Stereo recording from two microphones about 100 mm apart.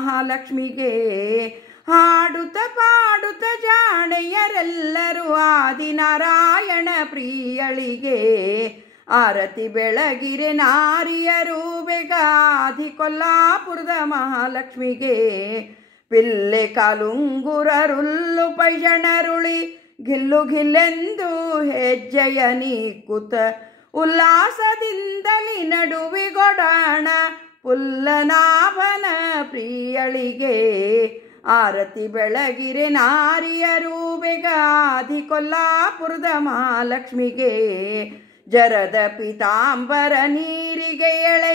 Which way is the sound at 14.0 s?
35° left (ahead or behind).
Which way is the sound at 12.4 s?
40° right (ahead or behind).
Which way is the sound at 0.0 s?
40° right (ahead or behind).